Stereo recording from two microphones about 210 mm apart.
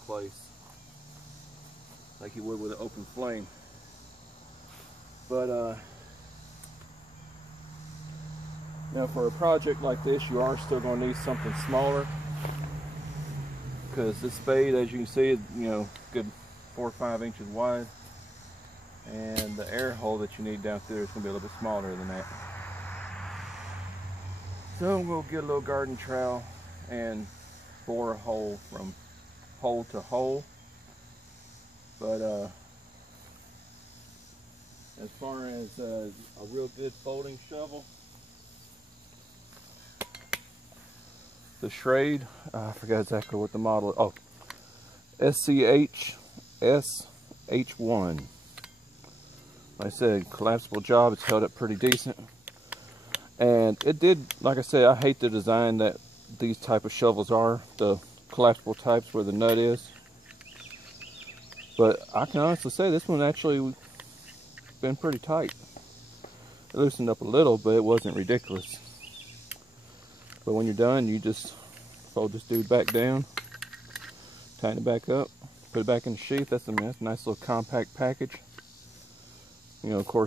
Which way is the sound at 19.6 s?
10° right (ahead or behind).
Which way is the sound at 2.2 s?
10° right (ahead or behind).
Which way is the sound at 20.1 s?
10° right (ahead or behind).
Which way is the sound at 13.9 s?
5° right (ahead or behind).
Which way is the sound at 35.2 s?
25° right (ahead or behind).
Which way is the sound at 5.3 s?
10° right (ahead or behind).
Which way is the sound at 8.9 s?
20° right (ahead or behind).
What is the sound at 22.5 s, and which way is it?
Vehicle, 10° left (ahead or behind).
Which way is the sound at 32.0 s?
5° right (ahead or behind).